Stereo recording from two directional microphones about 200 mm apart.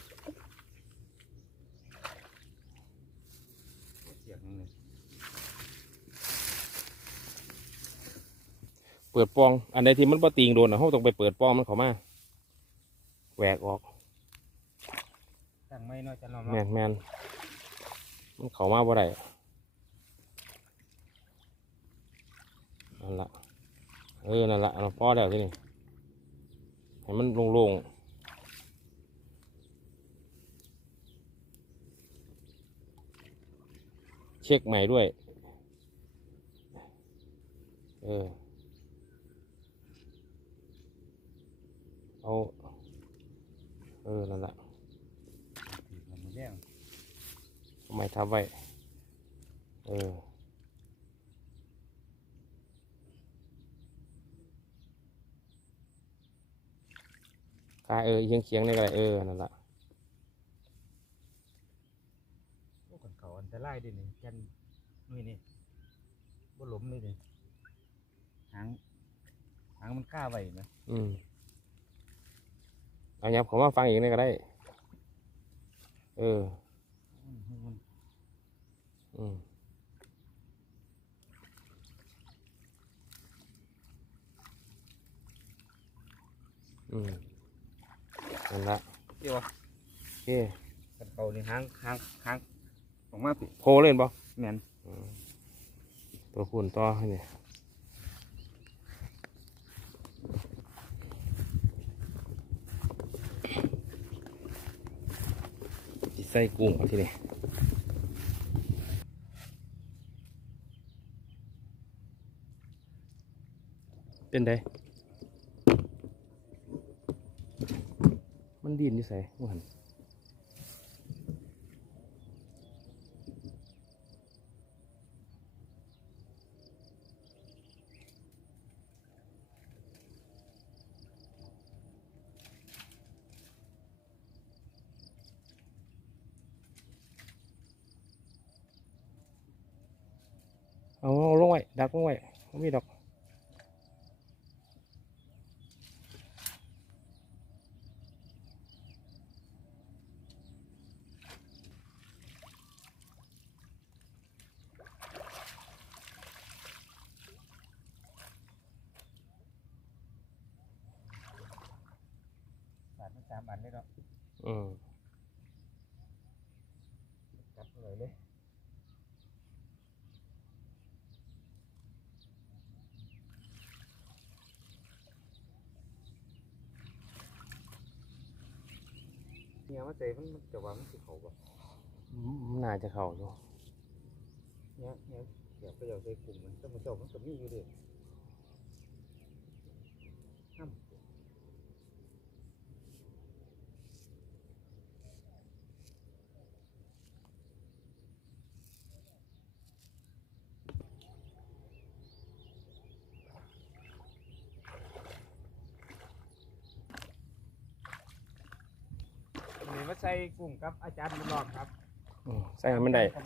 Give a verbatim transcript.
เสียบนั่นเลยเปิดปองอันใดที่มันปะติงโดนนะเขาต้องไปเปิดปองมันเข้ามาแหวกออกสั่งไม่น้อยจะลองแมนแมนมันเข้ามาบ่ได้นั่นละเออนั่นละเราพอแล้วที่นี่ให้มันโล่งๆเช็คใหม่ด้วยเออเอาเออนั่นแหละทำไมทับไว้เออขาเออเคียงเคียงนี่ก็ได้เออนั่นแหละเขาอันตรายดิเนี่ยแกนนี่นี่บ่หล้มเลยดิหางหางมันกล้าไว้นะอืมเอายับผมว่าฟังอีกนี่ก็ได้เอออืมอืมนั่นละเดี๋ยวโอเคกันเขาในหางหางหางออกมาปิโพเล่นป่ะแมนตัวขุ่นต่อเนี่ยใส่กุ้งเอาที่นี่เป็นไงมันดินอยู่ใส่หัวหันเอาลงไว้ดักลงไว้ไม่มีดอกสามสามอันเลยเนาะอืมจับเลยเลยเนี่ยมันเตะมันจะว่ามันคือเขาแบบมันน่าจะเข่าอยู่เนี่ยเนี่ยเดี๋ยวไปเอาใส่กลุ่มมันต้องมาจบมันก็มีอยู่ดิห้ามใส่กุ้งกับอาจารย์บุญรอดครับใส่มันได้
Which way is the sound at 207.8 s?
Centre (ahead or behind).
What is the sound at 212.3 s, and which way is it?
Speech, 15° right (ahead or behind).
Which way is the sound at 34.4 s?
25° right (ahead or behind).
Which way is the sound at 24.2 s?
25° right (ahead or behind).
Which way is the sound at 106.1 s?
40° right (ahead or behind).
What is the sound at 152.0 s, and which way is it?
Trickle, centre (ahead or behind).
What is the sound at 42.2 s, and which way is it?
Bird, 25° right (ahead or behind).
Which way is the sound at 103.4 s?
35° right (ahead or behind).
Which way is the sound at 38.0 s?
25° right (ahead or behind).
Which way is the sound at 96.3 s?
5° right (ahead or behind).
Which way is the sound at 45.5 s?
5° left (ahead or behind).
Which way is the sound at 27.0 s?
25° right (ahead or behind).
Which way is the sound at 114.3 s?
Centre (ahead or behind).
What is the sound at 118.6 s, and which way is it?
Speech, 15° right (ahead or behind).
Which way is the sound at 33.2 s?
Centre (ahead or behind).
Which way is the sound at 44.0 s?
25° right (ahead or behind).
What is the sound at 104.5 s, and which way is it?
Walk, 5° right (ahead or behind).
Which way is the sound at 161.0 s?
Centre (ahead or behind).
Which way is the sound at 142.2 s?
10° right (ahead or behind).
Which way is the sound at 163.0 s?
10° right (ahead or behind).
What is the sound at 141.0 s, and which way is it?
Cricket, 5° right (ahead or behind).